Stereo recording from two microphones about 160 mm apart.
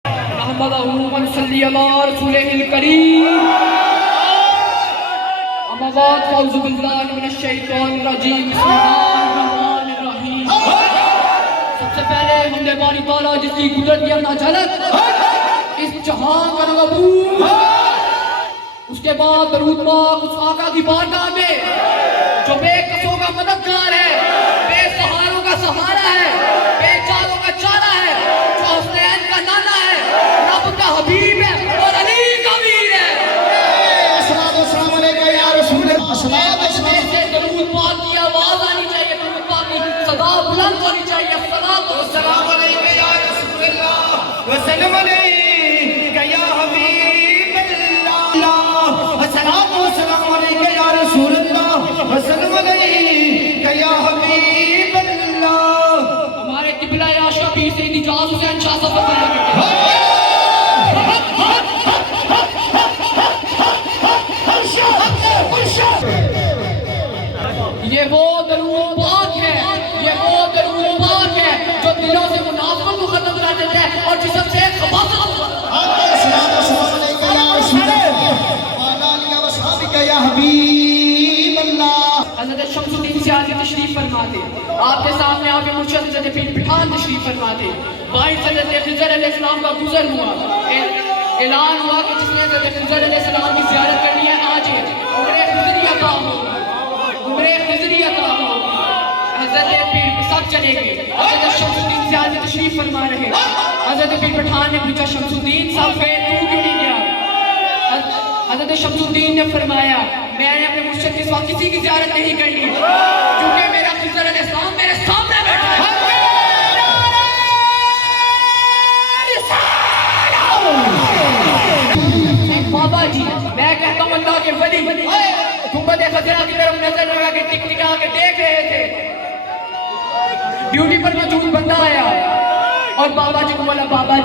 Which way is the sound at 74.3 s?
25° left (ahead or behind).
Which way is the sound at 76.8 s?
25° left (ahead or behind).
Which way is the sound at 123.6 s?
20° left (ahead or behind).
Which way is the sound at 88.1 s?
30° left (ahead or behind).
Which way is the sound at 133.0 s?
20° left (ahead or behind).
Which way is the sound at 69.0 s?
25° left (ahead or behind).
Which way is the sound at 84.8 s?
20° left (ahead or behind).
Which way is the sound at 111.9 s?
20° left (ahead or behind).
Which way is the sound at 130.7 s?
20° left (ahead or behind).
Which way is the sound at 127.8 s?
20° left (ahead or behind).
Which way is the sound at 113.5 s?
20° left (ahead or behind).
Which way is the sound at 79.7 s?
15° left (ahead or behind).